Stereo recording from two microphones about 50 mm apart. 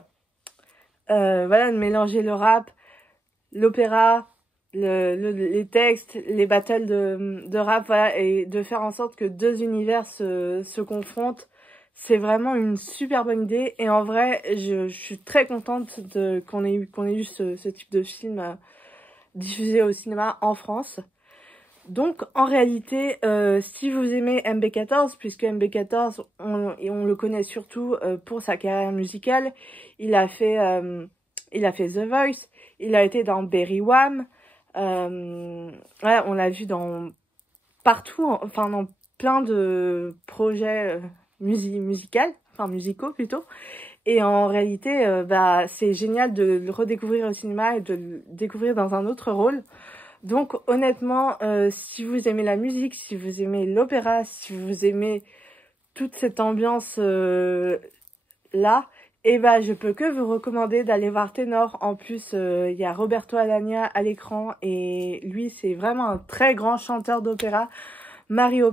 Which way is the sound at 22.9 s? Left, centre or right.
Left.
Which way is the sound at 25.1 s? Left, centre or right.
Left.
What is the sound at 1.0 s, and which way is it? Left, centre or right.
Speech, left.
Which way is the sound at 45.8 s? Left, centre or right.
Left.